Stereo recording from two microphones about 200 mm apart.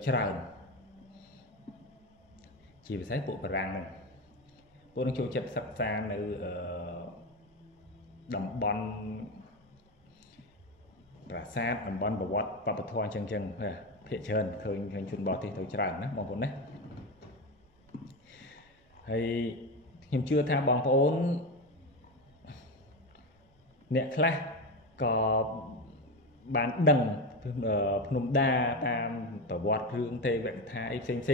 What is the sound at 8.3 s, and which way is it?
Speech, 55° left (ahead or behind).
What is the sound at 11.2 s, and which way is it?
Speech, 65° left (ahead or behind).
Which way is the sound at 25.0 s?
55° left (ahead or behind).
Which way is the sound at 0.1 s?
60° left (ahead or behind).